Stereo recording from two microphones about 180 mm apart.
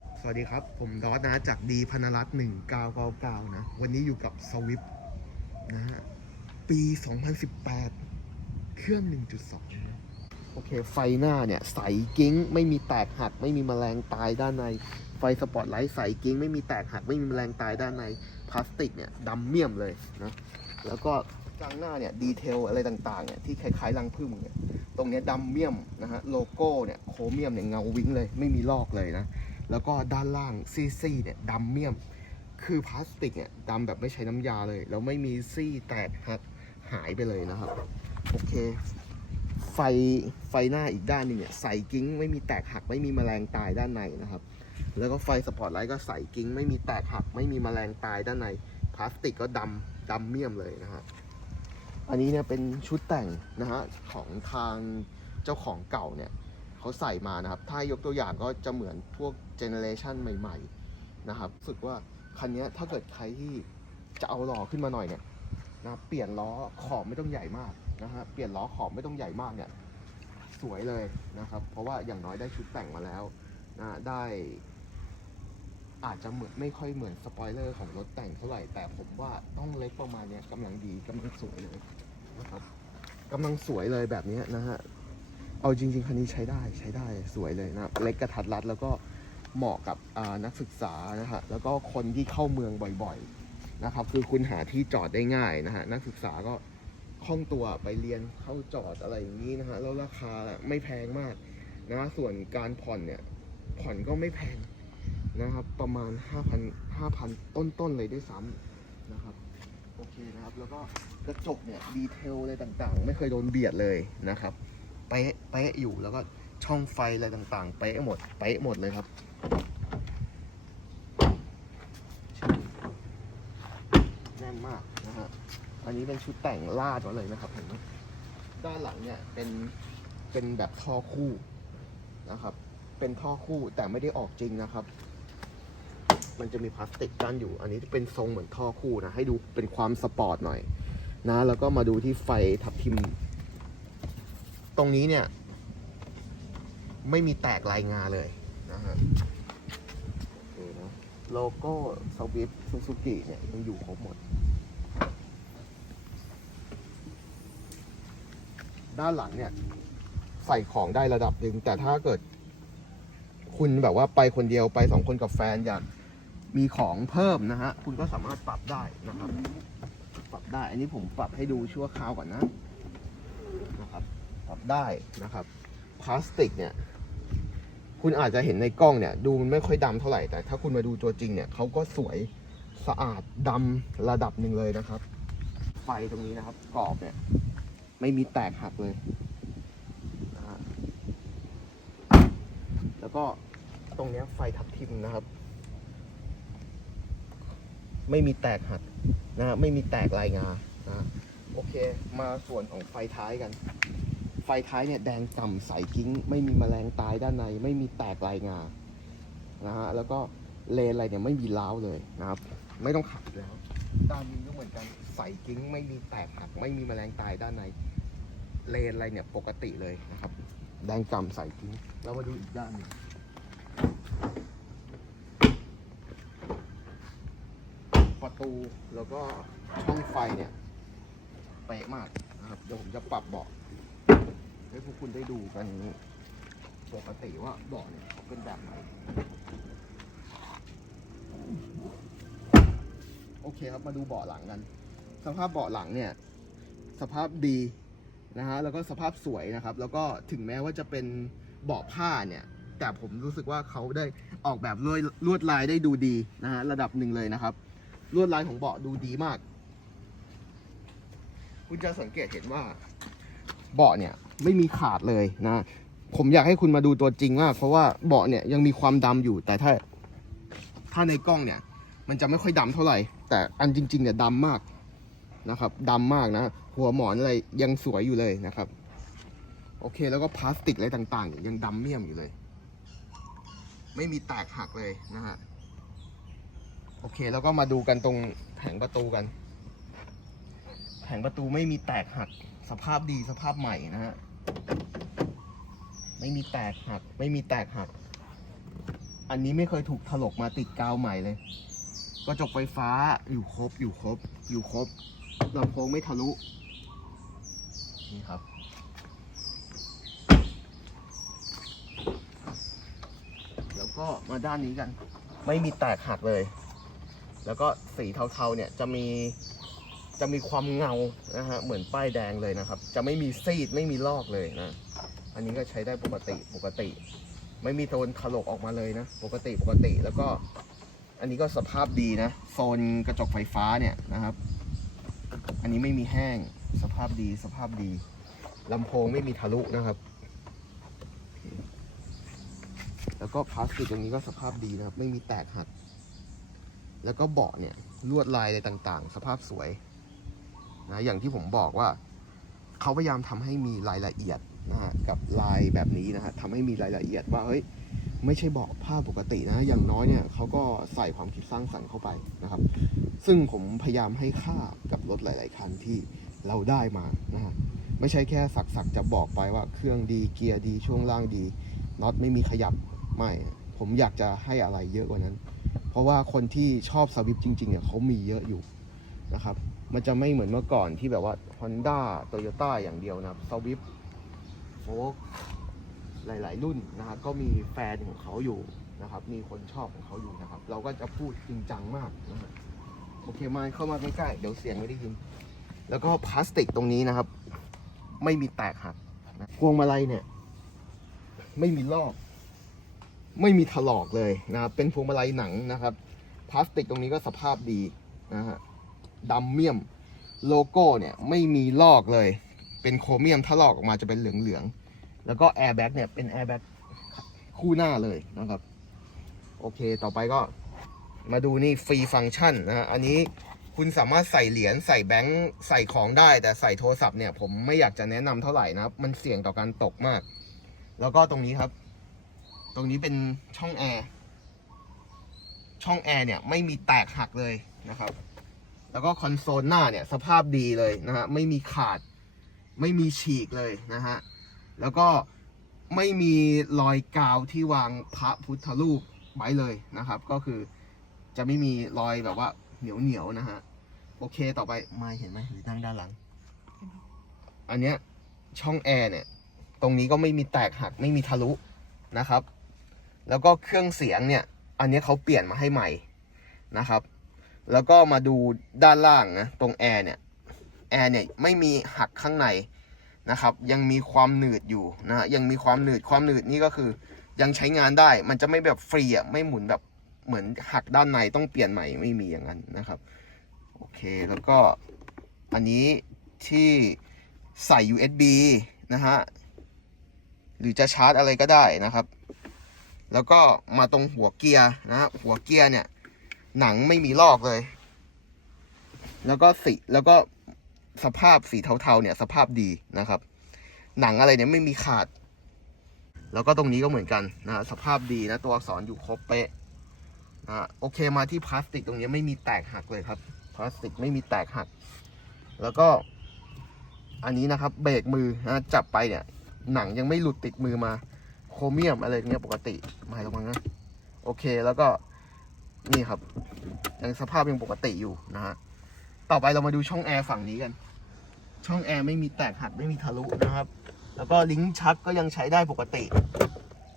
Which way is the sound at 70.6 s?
25° left (ahead or behind).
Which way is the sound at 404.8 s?
60° left (ahead or behind).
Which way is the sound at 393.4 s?
Centre (ahead or behind).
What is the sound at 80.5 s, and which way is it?
Speech, 75° left (ahead or behind).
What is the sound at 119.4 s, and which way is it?
Vehicle, 5° left (ahead or behind).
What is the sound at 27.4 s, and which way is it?
A man's voice, 55° left (ahead or behind).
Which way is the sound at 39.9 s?
30° left (ahead or behind).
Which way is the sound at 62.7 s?
30° left (ahead or behind).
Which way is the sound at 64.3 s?
25° left (ahead or behind).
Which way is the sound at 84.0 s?
20° right (ahead or behind).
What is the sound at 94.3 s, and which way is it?
Speech, 75° left (ahead or behind).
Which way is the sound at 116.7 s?
45° left (ahead or behind).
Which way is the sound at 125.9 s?
5° left (ahead or behind).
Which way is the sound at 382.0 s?
Centre (ahead or behind).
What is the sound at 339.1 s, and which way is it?
Speech, 65° left (ahead or behind).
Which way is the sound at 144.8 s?
30° right (ahead or behind).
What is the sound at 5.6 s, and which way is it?
A man's voice, 70° left (ahead or behind).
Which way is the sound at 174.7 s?
Centre (ahead or behind).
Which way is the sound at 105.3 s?
65° left (ahead or behind).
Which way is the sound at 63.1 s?
45° left (ahead or behind).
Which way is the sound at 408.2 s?
60° left (ahead or behind).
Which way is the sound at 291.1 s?
50° left (ahead or behind).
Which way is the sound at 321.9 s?
45° left (ahead or behind).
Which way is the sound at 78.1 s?
70° left (ahead or behind).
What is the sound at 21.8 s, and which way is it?
Speech, 25° left (ahead or behind).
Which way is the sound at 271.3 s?
55° left (ahead or behind).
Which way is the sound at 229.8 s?
Centre (ahead or behind).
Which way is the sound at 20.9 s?
5° left (ahead or behind).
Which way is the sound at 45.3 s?
30° left (ahead or behind).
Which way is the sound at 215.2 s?
60° left (ahead or behind).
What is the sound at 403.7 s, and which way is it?
Speech, 5° left (ahead or behind).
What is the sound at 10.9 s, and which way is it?
Speech, 50° left (ahead or behind).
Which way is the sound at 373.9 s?
40° right (ahead or behind).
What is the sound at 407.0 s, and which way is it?
A man's voice, 60° left (ahead or behind).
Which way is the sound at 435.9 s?
65° left (ahead or behind).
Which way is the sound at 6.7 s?
55° left (ahead or behind).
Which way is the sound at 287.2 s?
50° left (ahead or behind).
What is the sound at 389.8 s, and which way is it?
Speech, 5° left (ahead or behind).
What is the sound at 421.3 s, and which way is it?
Speech, 65° left (ahead or behind).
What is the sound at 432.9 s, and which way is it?
Speech, 60° left (ahead or behind).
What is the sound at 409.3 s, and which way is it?
A man's voice, 60° left (ahead or behind).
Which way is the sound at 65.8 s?
45° left (ahead or behind).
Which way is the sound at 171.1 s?
5° left (ahead or behind).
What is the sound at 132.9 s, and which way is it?
Speech, 35° right (ahead or behind).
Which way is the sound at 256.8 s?
Centre (ahead or behind).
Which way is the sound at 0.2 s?
70° left (ahead or behind).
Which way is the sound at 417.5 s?
60° left (ahead or behind).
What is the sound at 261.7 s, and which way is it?
Speech, 75° left (ahead or behind).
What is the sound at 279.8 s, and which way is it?
Speech, 60° left (ahead or behind).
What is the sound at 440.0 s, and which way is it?
Speech, 65° left (ahead or behind).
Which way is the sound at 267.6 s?
30° left (ahead or behind).